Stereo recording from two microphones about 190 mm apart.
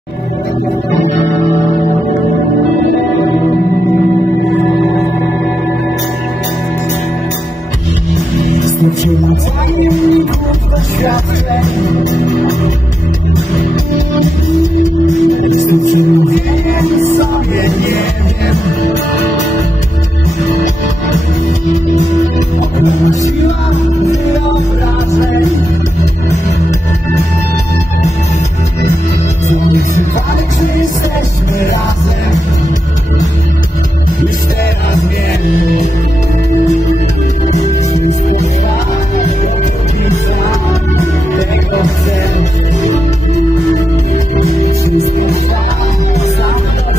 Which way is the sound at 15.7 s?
15° left (ahead or behind).